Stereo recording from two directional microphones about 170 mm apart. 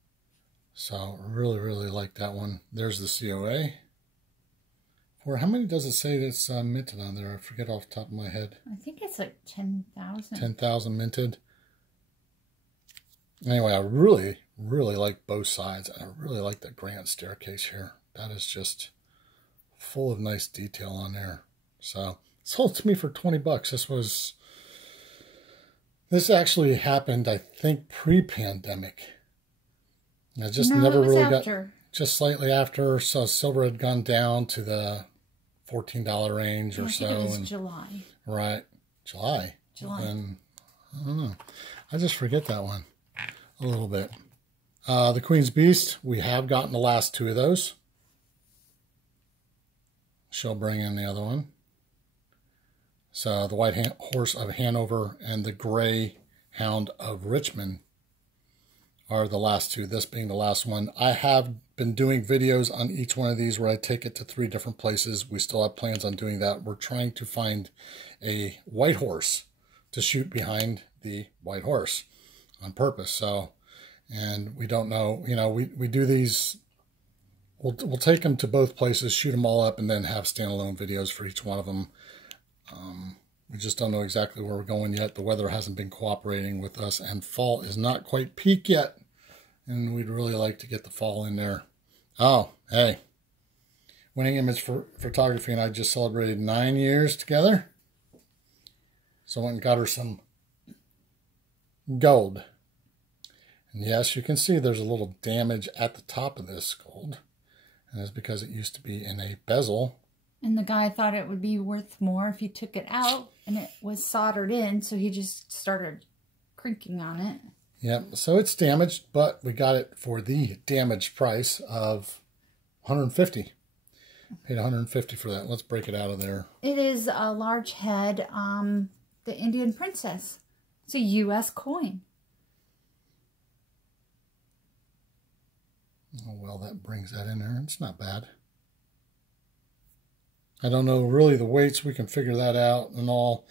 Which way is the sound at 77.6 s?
30° right (ahead or behind).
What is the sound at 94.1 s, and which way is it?
Speech, 40° right (ahead or behind).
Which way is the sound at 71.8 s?
30° right (ahead or behind).